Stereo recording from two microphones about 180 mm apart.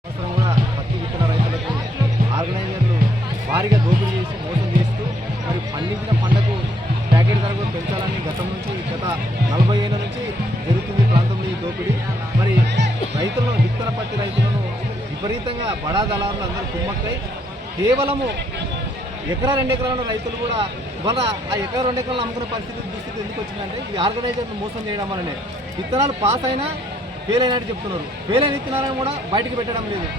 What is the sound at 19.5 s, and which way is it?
Speech, 20° right (ahead or behind).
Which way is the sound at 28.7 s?
35° right (ahead or behind).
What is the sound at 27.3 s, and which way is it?
Speech, 20° right (ahead or behind).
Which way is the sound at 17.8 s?
20° right (ahead or behind).